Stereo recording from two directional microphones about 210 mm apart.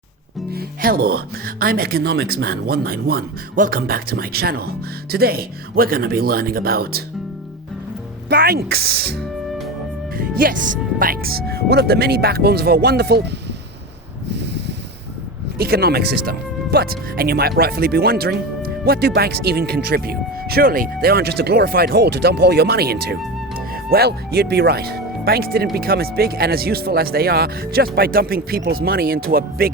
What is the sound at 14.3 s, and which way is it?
Snort, 55° right (ahead or behind).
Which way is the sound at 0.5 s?
45° right (ahead or behind).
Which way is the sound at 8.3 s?
50° right (ahead or behind).